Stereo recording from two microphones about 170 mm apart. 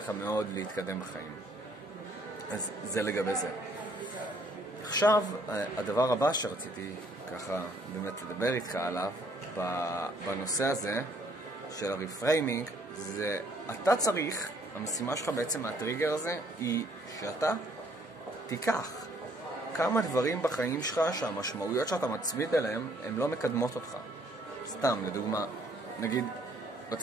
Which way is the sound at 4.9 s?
20° left (ahead or behind).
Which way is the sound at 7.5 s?
15° left (ahead or behind).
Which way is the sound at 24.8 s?
20° left (ahead or behind).